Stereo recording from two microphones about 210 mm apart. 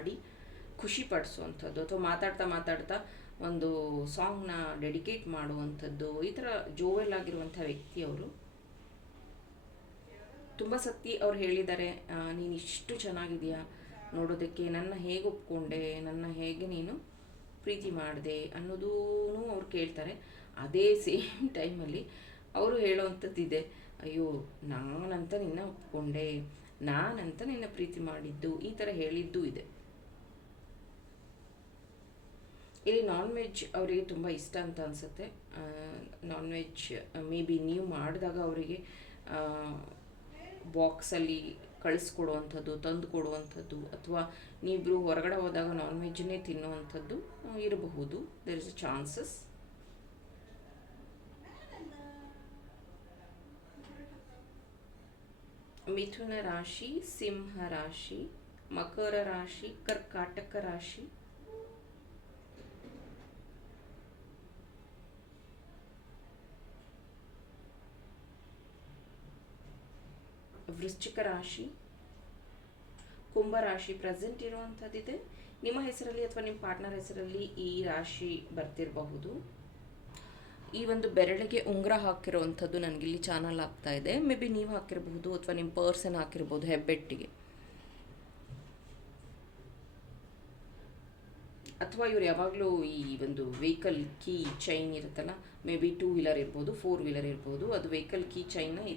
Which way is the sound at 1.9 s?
55° left (ahead or behind).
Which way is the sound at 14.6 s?
50° left (ahead or behind).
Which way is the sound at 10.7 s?
50° left (ahead or behind).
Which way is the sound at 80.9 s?
50° left (ahead or behind).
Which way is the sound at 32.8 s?
55° left (ahead or behind).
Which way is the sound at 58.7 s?
50° left (ahead or behind).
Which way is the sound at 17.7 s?
50° left (ahead or behind).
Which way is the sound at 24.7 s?
50° left (ahead or behind).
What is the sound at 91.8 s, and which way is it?
Speech, 55° left (ahead or behind).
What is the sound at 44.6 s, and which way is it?
Speech, 50° left (ahead or behind).